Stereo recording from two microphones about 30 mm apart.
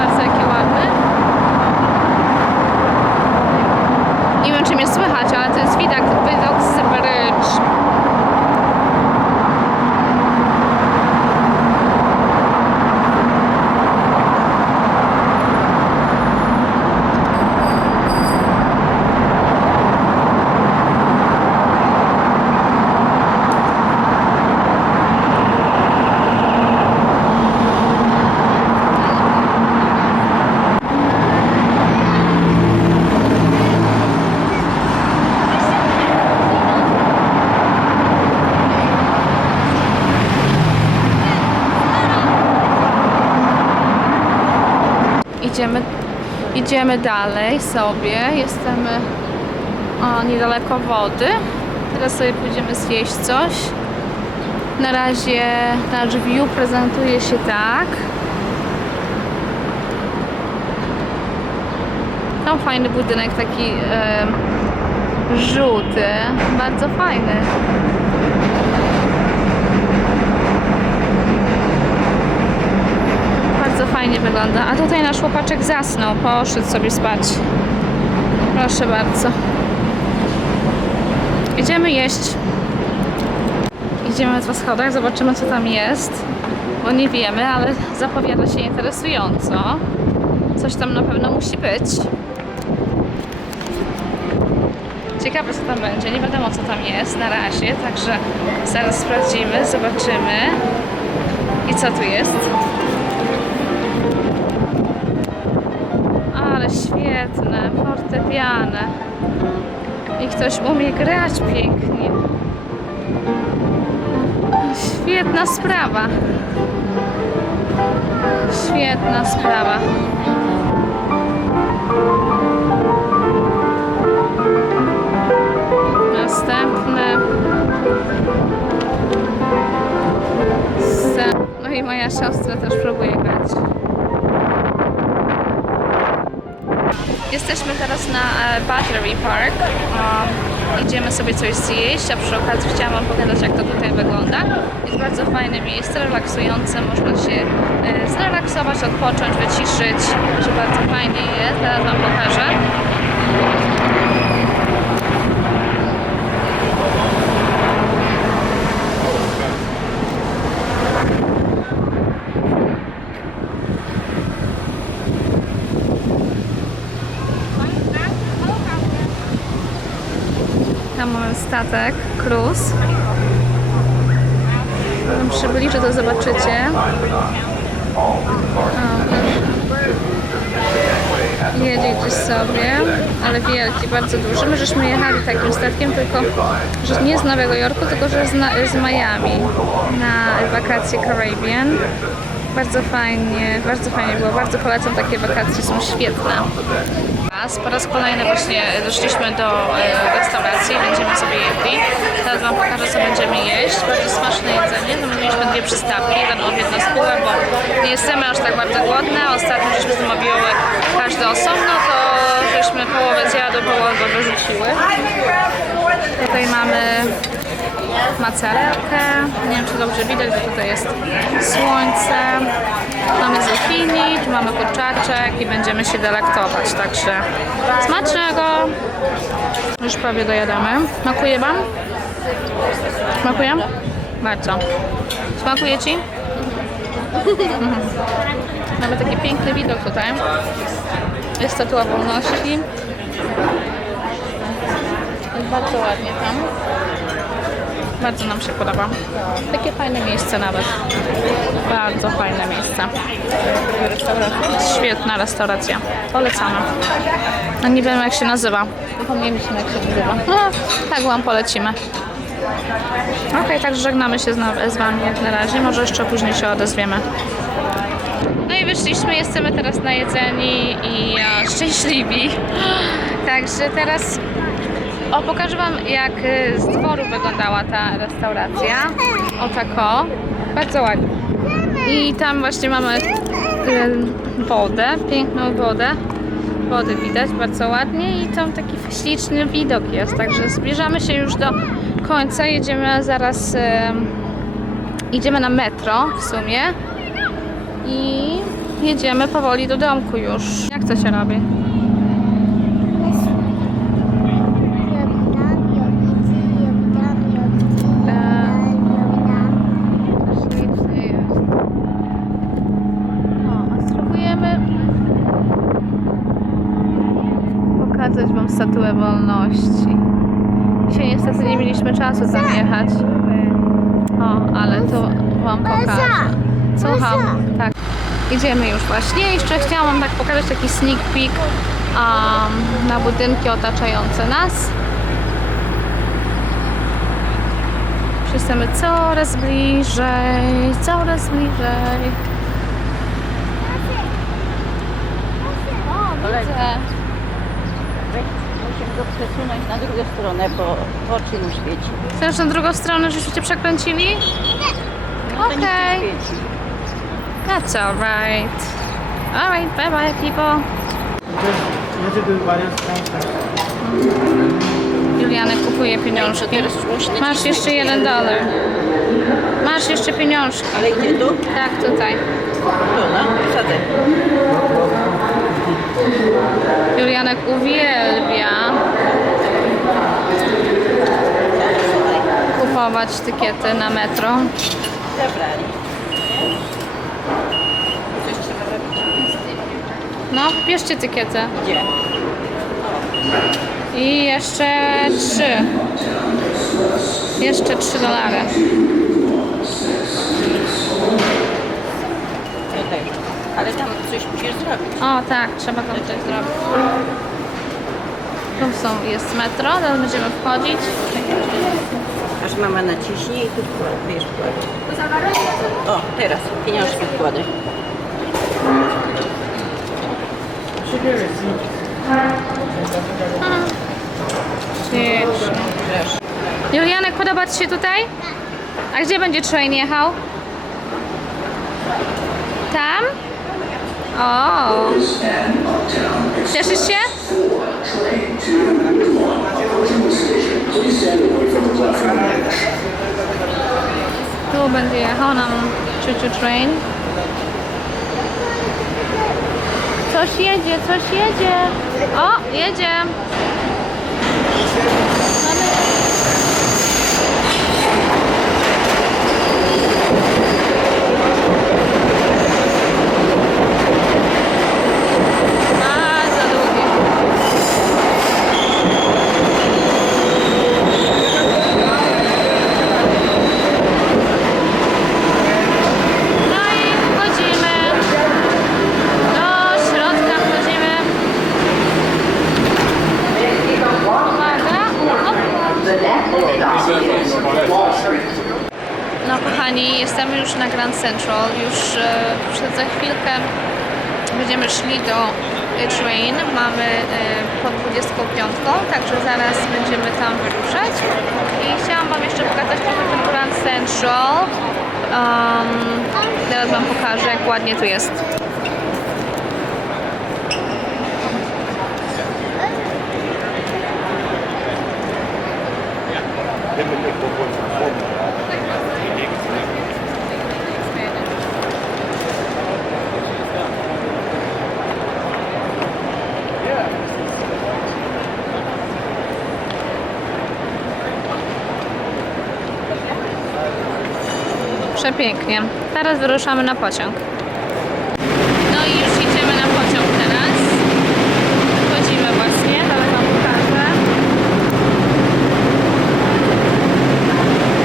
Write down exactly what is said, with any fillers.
Jakie ładne. Nie wiem, czy mnie słychać, ale to jest widok, widok z Bridge. Idziemy, idziemy dalej sobie, jesteśmy o, niedaleko wody. Teraz sobie pójdziemy zjeść coś. Na razie nasz view prezentuje się tak. Tam fajny budynek, taki e, żółty, bardzo fajny. Bardzo fajnie wygląda. A tutaj nasz chłopaczek zasnął, poszedł sobie spać. Proszę bardzo. Idziemy jeść. Idziemy po schodach, zobaczymy, co tam jest. Bo nie wiemy, ale zapowiada się interesująco. Coś tam na pewno musi być. Ciekawe, co tam będzie. Nie wiadomo, co tam jest na razie, także zaraz sprawdzimy, zobaczymy. I co tu jest? Ale świetne, fortepiane. I ktoś umie grać pięknie. Świetna sprawa. Świetna sprawa. Następne. No i moja siostra też próbuje grać. Jesteśmy teraz na Battery Park. Um, idziemy sobie coś zjeść, a przy okazji chciałam wam pokazać, jak to tutaj wygląda. Jest bardzo fajne miejsce, relaksujące, można się e, zrelaksować, odpocząć, wyciszyć, że bardzo fajnie jest. Teraz wam pokażę. Tam mamy statek, cruise. Wam przybliżę, to zobaczycie. O. Jedzie gdzieś sobie, ale wielki, bardzo duży. My żeśmy jechali takim statkiem, tylko że nie z Nowego Jorku, tylko że z, z Miami na wakacje Caribbean. Bardzo fajnie, bardzo fajnie było, bardzo polecam, takie wakacje są świetne. Po raz kolejny właśnie doszliśmy do e, restauracji, będziemy sobie jedli. Teraz wam pokażę, co będziemy jeść. Bardzo smaczne jedzenie. No, mieliśmy dwie przystawki, jeden obiad na spółę, bo nie jesteśmy aż tak bardzo głodne. Ostatnio żeśmy zamówiły każde osobno, to żeśmy połowę zjadły, połowę wyrzuciły. Tutaj mamy mozzarellkę. Nie wiem, czy dobrze widać, bo tutaj jest słońce. Mamy zucchini, tu mamy kurczaczek i będziemy się delektować, także smacznego! Już prawie dojadamy. Smakuje wam? Smakuje? Bardzo. Smakuje ci? Mamy taki piękny widok tutaj. Jest Statua Wolności. Jest bardzo ładnie tam. Bardzo nam się podoba. Takie fajne miejsce nawet. Bardzo fajne miejsce. Świetna restauracja. Polecamy. No nie wiem, jak się nazywa. Zapomnieliśmy, jak się nazywa. No, tak wam polecimy. Ok, także żegnamy się z, z wami jak na razie. Może jeszcze później się odezwiemy. No i wyszliśmy, jesteśmy teraz najedzeni i o, szczęśliwi. Także teraz o, pokażę wam, jak z dworu wyglądała ta restauracja. O tako. Bardzo ładnie. I tam właśnie mamy y, wodę, piękną wodę. Wodę widać bardzo ładnie i tam takie Śliczny widok jest, także zbliżamy się już do końca. Jedziemy zaraz, e, idziemy na metro w sumie i jedziemy powoli do domku już. Jak to się robi? Pokazać wam Statuę Wolności. Dzisiaj niestety nie mieliśmy czasu tam jechać. O, ale to wam pokażę. Słucham, tak. Idziemy już właśnie. Jeszcze chciałam tak pokazać taki sneak peek um, na budynki otaczające nas. Jesteśmy coraz bliżej, coraz bliżej. O, widzę. Musimy go przesunąć na drugą stronę, bo w oczy mu świeci. Chcesz na drugą stronę, żebyśmy cię przekręcili? Nie. Okej. Okay. That's alright. Alright, bye bye people. Juliana kupuje pieniążki. Masz jeszcze jeden dolar. Masz jeszcze pieniążki. Ale gdzie tu? Tak, tutaj. Tu, no, wsadzę. Julianek uwielbia kupować tykiety na metro. Zabrali. Coś trzeba robić. No, bierzcie tykietę. Gdzie? I jeszcze trzy. Jeszcze trzy dolary. Ale tam coś musisz zrobić. O tak, trzeba tam coś zrobić. Tu są, jest metro, teraz będziemy wchodzić. Aż mama naciśnie i tu wkładujesz wkładę. O, teraz pieniążki wkładę. Julianek, podoba ci się tutaj? A gdzie będzie train jechał? Tam? O! Cieszysz się? Tu będzie jechał nam choo-choo train. Coś jedzie, coś jedzie. O, jedzie. Mamy... No kochani, jesteśmy już na Grand Central, już e, za chwilkę będziemy szli do train, mamy e, po dwudziestą piątą, także zaraz będziemy tam wyruszać i chciałam wam jeszcze pokazać trochę ten Grand Central, um, teraz wam pokażę, jak ładnie tu jest. Przepięknie. Teraz wyruszamy na pociąg. No i już idziemy na pociąg teraz. Wchodzimy właśnie, ale wam pokażę.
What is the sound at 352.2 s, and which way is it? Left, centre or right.
Speech, centre.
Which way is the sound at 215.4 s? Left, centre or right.
Centre.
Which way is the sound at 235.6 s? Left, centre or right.
Centre.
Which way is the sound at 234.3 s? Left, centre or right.
Left.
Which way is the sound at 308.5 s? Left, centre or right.
Left.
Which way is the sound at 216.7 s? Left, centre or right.
Centre.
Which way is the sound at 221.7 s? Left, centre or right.
Centre.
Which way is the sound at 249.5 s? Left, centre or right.
Left.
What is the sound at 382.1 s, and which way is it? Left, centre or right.
Speech, centre.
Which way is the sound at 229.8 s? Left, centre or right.
Centre.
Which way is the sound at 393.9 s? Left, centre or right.
Centre.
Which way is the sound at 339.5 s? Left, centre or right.
Centre.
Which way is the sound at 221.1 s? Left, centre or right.
Left.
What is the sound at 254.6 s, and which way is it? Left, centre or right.
Speech, centre.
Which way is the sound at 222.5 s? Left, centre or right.
Left.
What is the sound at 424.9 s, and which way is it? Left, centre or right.
Speech, centre.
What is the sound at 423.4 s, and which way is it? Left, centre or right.
Speech, centre.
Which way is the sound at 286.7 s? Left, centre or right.
Centre.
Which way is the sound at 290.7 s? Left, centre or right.
Centre.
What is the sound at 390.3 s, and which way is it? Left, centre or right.
Speech, centre.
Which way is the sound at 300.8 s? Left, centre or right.
Left.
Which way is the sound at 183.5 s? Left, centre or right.
Centre.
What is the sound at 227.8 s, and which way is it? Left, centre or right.
Speech, centre.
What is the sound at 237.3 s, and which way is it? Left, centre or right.
Speech, centre.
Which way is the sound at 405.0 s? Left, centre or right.
Centre.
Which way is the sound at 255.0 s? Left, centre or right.
Centre.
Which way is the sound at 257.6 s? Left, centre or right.
Centre.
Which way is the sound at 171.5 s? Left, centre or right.
Centre.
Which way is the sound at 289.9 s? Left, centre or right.
Left.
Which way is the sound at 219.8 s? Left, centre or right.
Centre.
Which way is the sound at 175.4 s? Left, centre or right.
Centre.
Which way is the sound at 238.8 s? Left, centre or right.
Centre.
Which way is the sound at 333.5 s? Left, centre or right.
Centre.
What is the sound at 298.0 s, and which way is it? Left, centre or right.
Speech, left.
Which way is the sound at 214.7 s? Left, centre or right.
Left.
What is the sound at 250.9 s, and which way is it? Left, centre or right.
Speech, centre.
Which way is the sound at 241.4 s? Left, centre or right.
Centre.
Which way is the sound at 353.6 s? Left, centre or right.
Centre.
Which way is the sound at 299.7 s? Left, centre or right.
Centre.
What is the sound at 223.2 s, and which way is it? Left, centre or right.
A woman's voice, centre.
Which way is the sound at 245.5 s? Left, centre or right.
Centre.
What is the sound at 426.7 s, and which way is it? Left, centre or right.
Speech, centre.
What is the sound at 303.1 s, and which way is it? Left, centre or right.
Vehicle, left.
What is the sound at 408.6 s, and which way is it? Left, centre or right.
Speech, centre.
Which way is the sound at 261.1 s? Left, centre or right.
Centre.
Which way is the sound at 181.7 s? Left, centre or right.
Centre.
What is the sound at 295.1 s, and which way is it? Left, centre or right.
A woman's voice, centre.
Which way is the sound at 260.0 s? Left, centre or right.
Left.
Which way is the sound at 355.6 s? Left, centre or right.
Centre.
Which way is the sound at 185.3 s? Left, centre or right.
Centre.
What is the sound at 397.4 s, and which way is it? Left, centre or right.
Speech, centre.